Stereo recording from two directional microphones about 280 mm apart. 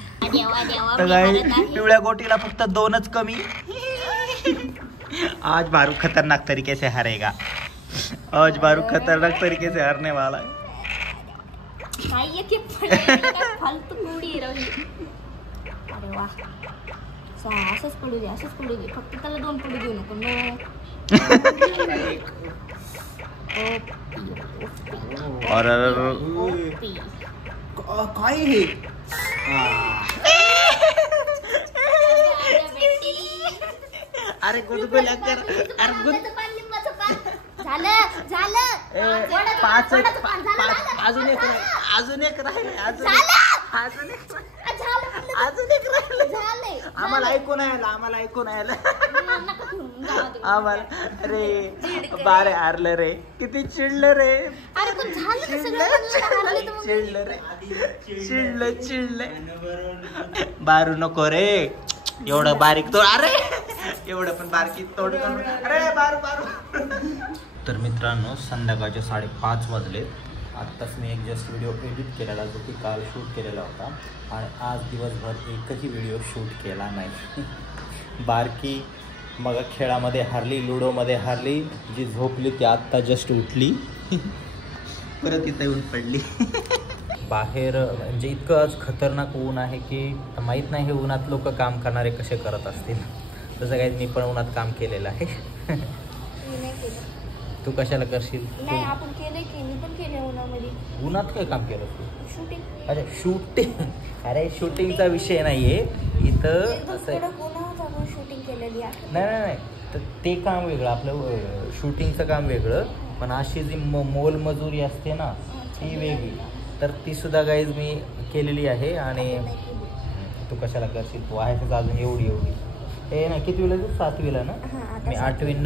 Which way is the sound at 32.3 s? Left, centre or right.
Centre.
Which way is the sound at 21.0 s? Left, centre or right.
Centre.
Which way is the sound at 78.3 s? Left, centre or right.
Centre.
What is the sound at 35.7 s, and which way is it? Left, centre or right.
Speech, left.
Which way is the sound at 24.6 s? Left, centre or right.
Centre.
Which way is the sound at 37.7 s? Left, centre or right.
Centre.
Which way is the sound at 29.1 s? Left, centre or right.
Centre.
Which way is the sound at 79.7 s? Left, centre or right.
Centre.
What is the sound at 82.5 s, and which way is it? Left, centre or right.
Speech, left.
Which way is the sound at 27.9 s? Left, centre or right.
Right.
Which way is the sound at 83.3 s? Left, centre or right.
Left.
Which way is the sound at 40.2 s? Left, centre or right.
Centre.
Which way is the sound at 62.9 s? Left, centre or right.
Centre.